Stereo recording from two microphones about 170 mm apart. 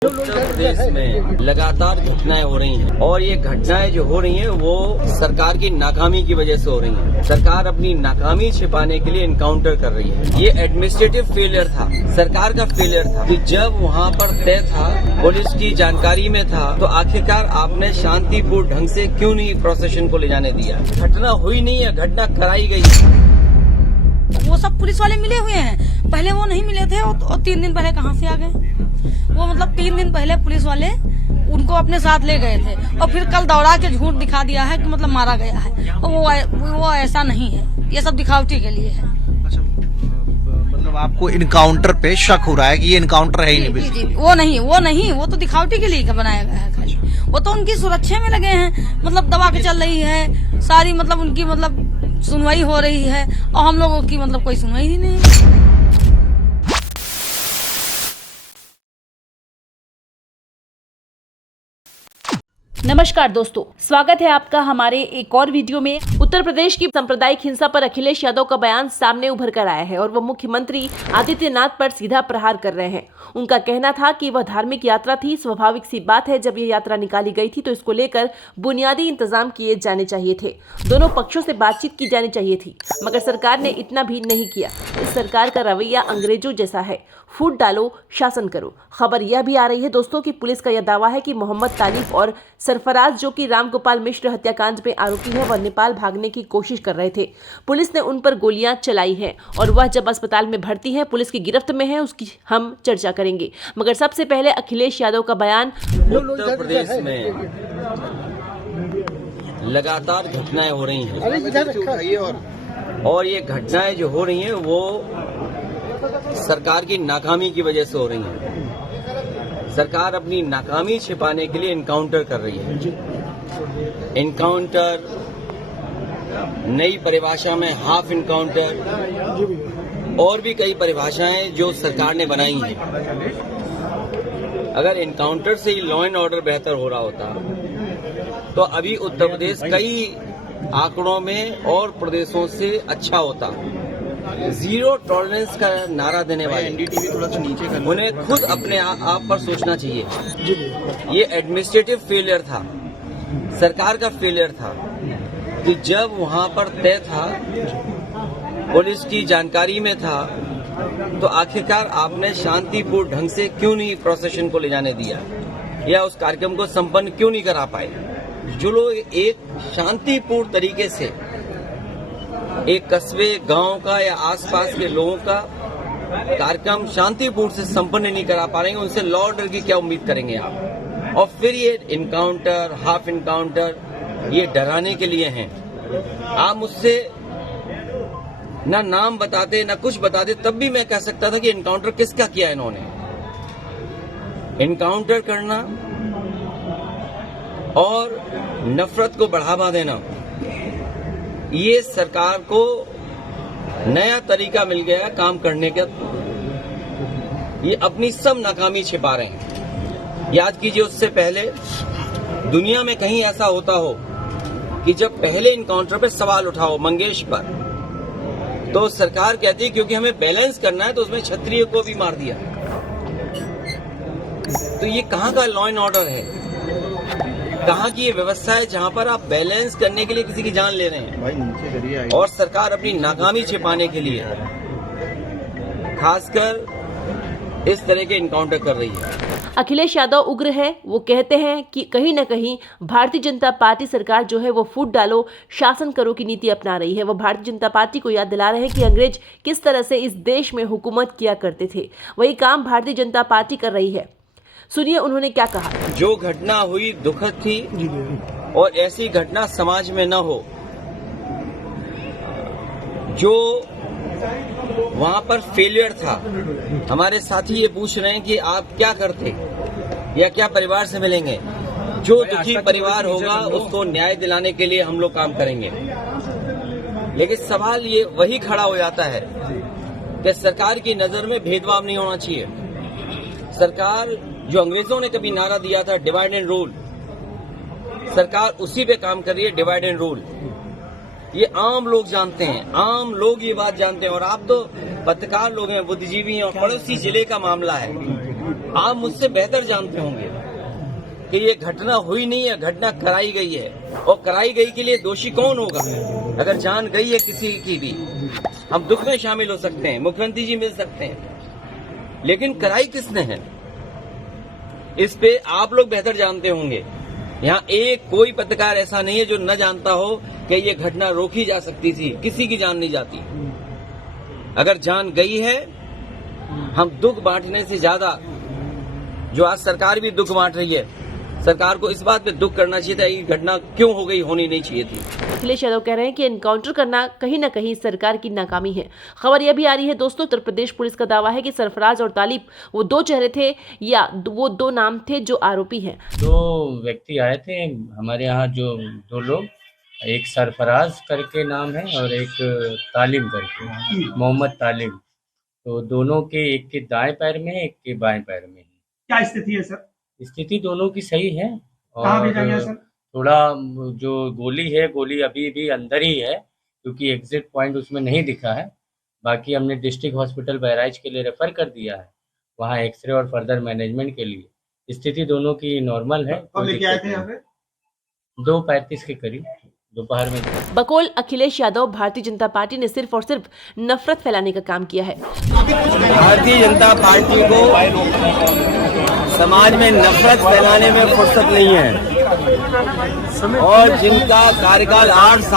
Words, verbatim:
उत्तर प्रदेश में लगातार घटनाएं हो रही हैं और ये घटनाएं जो हो रही हैं वो सरकार की नाकामी की वजह से हो रही हैं। सरकार अपनी नाकामी छिपाने के लिए इनकाउंटर कर रही है। ये एडमिनिस्ट्रेटिव फेलियर था, सरकार का फेलियर था कि जब वहाँ पर तय था, पुलिस की जानकारी में था, तो आखिरकार आपने शांतिपूर्ण ढंग से क्यों नहीं प्रोसेशन को ले जाने दिया। घटना हुई नहीं है, घटना कराई गई। वो सब पुलिस वाले मिले हुए हैं, पहले वो नहीं मिले थे और तीन दिन पहले कहाँ से आ गए। वो मतलब तीन दिन पहले पुलिस वाले उनको अपने साथ ले गए थे और फिर कल दौड़ा के झूठ दिखा दिया है कि मतलब मारा गया है, और वो वो ऐसा नहीं है, ये सब दिखावटी के लिए है। अच्छा, मतलब आपको इनकाउंटर पे शक हो रहा है कि ये इनकाउंटर है ही नहीं? जी, जी, वो नहीं वो नहीं वो तो दिखावटी के लिए बनाया गया है खाली। वो तो उनकी सुरक्षा में लगे हैं, मतलब दबा के चल रही है सारी, मतलब उनकी मतलब सुनवाई हो रही है और हम लोगों की मतलब कोई सुनवाई ही नहीं। नमस्कार दोस्तों, स्वागत है आपका हमारे एक और वीडियो में। उत्तर प्रदेश की सांप्रदायिक हिंसा पर अखिलेश यादव का बयान सामने उभर कर आया है और वो मुख्यमंत्री आदित्यनाथ पर सीधा प्रहार कर रहे हैं। उनका कहना था कि वह धार्मिक यात्रा थी, स्वाभाविक सी बात है जब ये यात्रा निकाली गई थी तो इसको लेकर बुनियादी इंतजाम किए जाने चाहिए थे, दोनों पक्षों से बातचीत की जानी चाहिए थी, मगर सरकार ने इतना भी नहीं किया। इस सरकार का रवैया अंग्रेजों जैसा है, फूट डालो शासन करो। खबर यह भी आ रही है दोस्तों कि पुलिस का यह दावा है कि मोहम्मद तालिब और सरफराज, जो कि रामगोपाल मिश्र हत्याकांड में आरोपी है, वह नेपाल भागने की कोशिश कर रहे थे। पुलिस ने उन पर गोलियां चलाई हैं और वह जब अस्पताल में भर्ती है, पुलिस की गिरफ्त में है, उसकी हम चर्चा करेंगे। मगर सबसे पहले अखिलेश यादव का बयान। उत्तर प्रदेश में लगातार घटनाएं हो रही हैं और ये घटनाएं जो हो रही हैं वो सरकार की नाकामी की वजह से हो रही हैं। सरकार अपनी नाकामी छिपाने के लिए इनकाउंटर कर रही है। इनकाउंटर, नई परिभाषा में हाफ इनकाउंटर और भी कई परिभाषाएं जो सरकार ने बनाई हैं। अगर इनकाउंटर से ही लॉ एंड ऑर्डर बेहतर हो रहा होता तो अभी उत्तर प्रदेश कई आंकड़ों में और प्रदेशों से अच्छा होता। जीरो टॉलरेंस का नारा देने वाले एनडीटीवी थोड़ा सा नीचे कर, उन्हें खुद अपने आप पर सोचना चाहिए। ये एडमिनिस्ट्रेटिव फेलियर था, सरकार का फेलियर था कि जब वहाँ पर तय था, पुलिस की जानकारी में था, तो आखिरकार आपने शांतिपूर्ण ढंग से क्यों नहीं प्रोसेशन को ले जाने दिया या उस कार्यक्रम को संपन्न क्यों नहीं करा पाए। जो लोग एक शांतिपूर्ण तरीके से एक कस्बे, गांव का या आसपास के लोगों का कार्यक्रम शांतिपूर्ण से संपन्न नहीं करा पा रहे हैं, उनसे लॉ ऑर्डर की क्या उम्मीद करेंगे आप। और फिर ये इनकाउंटर, हाफ इनकाउंटर, ये डराने के लिए हैं। आप मुझसे ना नाम बताते ना कुछ बताते, तब भी मैं कह सकता था कि इनकाउंटर किसका किया इन्होंने। इनकाउंटर करना और नफरत को बढ़ावा देना, ये सरकार को नया तरीका मिल गया है काम करने का। ये अपनी सब नाकामी छिपा रहे हैं। याद कीजिए, उससे पहले दुनिया में कहीं ऐसा होता हो कि जब पहले इनकाउंटर पे सवाल उठाओ मंगेश पर, तो सरकार कहती है क्योंकि हमें बैलेंस करना है तो उसमें क्षत्रिय को भी मार दिया। तो ये कहाँ का लॉ एंड ऑर्डर है? कहाँ की ये व्यवस्था है जहाँ पर आप बैलेंस करने के लिए किसी की जान ले रहे हैं? और सरकार अपनी नाकामी छिपाने के लिए खासकर इस तरह के इनकाउंटर कर रही है। अखिलेश यादव उग्र है। वो कहते हैं कि कहीं न कहीं भारतीय जनता पार्टी सरकार जो है वो फूट डालो शासन करो की नीति अपना रही है। वो भारतीय जनता पार्टी को याद दिला रहे हैं कि अंग्रेज किस तरह से इस देश में हुकूमत किया करते थे, वही काम भारतीय जनता पार्टी कर रही है। सुनिए उन्होंने क्या कहा। जो घटना हुई दुखद थी और ऐसी घटना समाज में न हो। जो वहां पर फेलियर था, हमारे साथी ये पूछ रहे हैं कि आप क्या करते या क्या परिवार से मिलेंगे। जो दुखी परिवार होगा उसको न्याय दिलाने के लिए हम लोग काम करेंगे। लेकिन सवाल ये वही खड़ा हो जाता है कि सरकार की नजर में भेदभाव नहीं होना चाहिए। सरकार जो अंग्रेजों ने कभी नारा दिया था डिवाइड एंड रूल, सरकार उसी पे काम कर रही है, डिवाइड एंड रूल। ये आम लोग जानते हैं, आम लोग ये बात जानते हैं। और आप तो पत्रकार लोग हैं, बुद्धिजीवी हैं, और पड़ोसी जिले का मामला है, आप मुझसे बेहतर जानते होंगे कि ये घटना हुई नहीं है, घटना कराई गई है। और कराई गई के लिए दोषी कौन होगा? अगर जान गई है किसी की भी, हम दुख में शामिल हो सकते हैं, मुख्यमंत्री जी मिल सकते हैं, लेकिन कराई किसने है इस पे आप लोग बेहतर जानते होंगे। यहाँ एक कोई पत्रकार ऐसा नहीं है जो न जानता हो कि ये घटना रोकी जा सकती थी। किसी की जान नहीं जाती। अगर जान गई है, हम दुख बांटने से ज्यादा, जो आज सरकार भी दुख बांट रही है, सरकार को इस बात पे दुख करना चाहिए था, ये घटना क्यों हो गई, होनी नहीं चाहिए थी। अखिलेश यादव कह रहे हैं कि एनकाउंटर करना कहीं न कहीं सरकार की नाकामी है। खबर यह भी आ रही है दोस्तों, उत्तर प्रदेश पुलिस का दावा है कि सरफराज और तालिब वो दो चेहरे थे या वो दो नाम थे जो आरोपी हैं। दो व्यक्ति आए थे हमारे यहाँ, जो दो लोग, एक सरफराज करके नाम है और एक तालिब करके, मोहम्मद तालिब। तो दोनों के, एक के दाएं पैर में एक के बाएं पैर में। क्या स्थिति है सर? स्थिति दोनों की सही है। और थोड़ा जो गोली है, गोली अभी भी अंदर ही है क्योंकि एग्जिट पॉइंट उसमें नहीं दिखा है। बाकी हमने डिस्ट्रिक्ट हॉस्पिटल बहराइच के लिए रेफर कर दिया है, वहाँ एक्सरे और फर्दर मैनेजमेंट के लिए। स्थिति दोनों की नॉर्मल है। कब लेके आए थे यहाँ पे? दो पैंतीस के करीब दोपहर में। बकौल अखिलेश यादव, भारतीय जनता पार्टी ने सिर्फ और सिर्फ नफरत फैलाने का काम किया है। भारतीय जनता पार्टी को समाज में नफरत फैलाने में फुर्सत नहीं है। और जिनका कार्यकाल आठ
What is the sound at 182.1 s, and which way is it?
A man's voice, 30° right (ahead or behind).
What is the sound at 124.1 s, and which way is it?
A man's voice, 35° right (ahead or behind).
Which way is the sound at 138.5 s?
30° right (ahead or behind).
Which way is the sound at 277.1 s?
30° right (ahead or behind).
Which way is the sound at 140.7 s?
30° right (ahead or behind).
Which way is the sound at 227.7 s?
35° right (ahead or behind).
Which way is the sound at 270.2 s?
30° right (ahead or behind).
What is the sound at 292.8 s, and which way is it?
A man's voice, 35° right (ahead or behind).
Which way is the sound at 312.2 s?
35° right (ahead or behind).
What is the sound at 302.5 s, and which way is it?
A man's voice, 30° right (ahead or behind).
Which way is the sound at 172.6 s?
30° right (ahead or behind).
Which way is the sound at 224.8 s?
35° right (ahead or behind).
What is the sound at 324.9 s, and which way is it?
A man's voice, 30° right (ahead or behind).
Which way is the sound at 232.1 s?
35° right (ahead or behind).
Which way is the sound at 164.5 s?
30° right (ahead or behind).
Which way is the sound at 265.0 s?
40° right (ahead or behind).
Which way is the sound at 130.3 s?
30° right (ahead or behind).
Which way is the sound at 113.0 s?
Centre (ahead or behind).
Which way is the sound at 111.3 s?
25° right (ahead or behind).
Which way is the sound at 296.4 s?
40° right (ahead or behind).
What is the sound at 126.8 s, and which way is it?
A man's voice, 40° right (ahead or behind).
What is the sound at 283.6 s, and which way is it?
A man's voice, 30° right (ahead or behind).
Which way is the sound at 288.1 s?
30° right (ahead or behind).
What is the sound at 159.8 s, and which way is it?
Speech, 30° right (ahead or behind).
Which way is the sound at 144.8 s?
30° right (ahead or behind).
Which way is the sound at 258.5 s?
25° right (ahead or behind).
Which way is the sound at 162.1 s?
40° right (ahead or behind).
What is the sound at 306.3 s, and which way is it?
A man's voice, 25° right (ahead or behind).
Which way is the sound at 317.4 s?
30° right (ahead or behind).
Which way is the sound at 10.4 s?
30° right (ahead or behind).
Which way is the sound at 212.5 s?
40° right (ahead or behind).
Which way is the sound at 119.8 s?
25° right (ahead or behind).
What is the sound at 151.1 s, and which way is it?
A man's voice, 30° right (ahead or behind).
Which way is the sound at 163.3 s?
40° right (ahead or behind).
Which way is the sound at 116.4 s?
30° right (ahead or behind).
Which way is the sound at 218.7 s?
30° right (ahead or behind).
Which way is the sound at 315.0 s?
35° right (ahead or behind).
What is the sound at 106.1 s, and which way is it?
A man's voice, 25° right (ahead or behind).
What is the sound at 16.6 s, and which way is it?
Speech, 30° right (ahead or behind).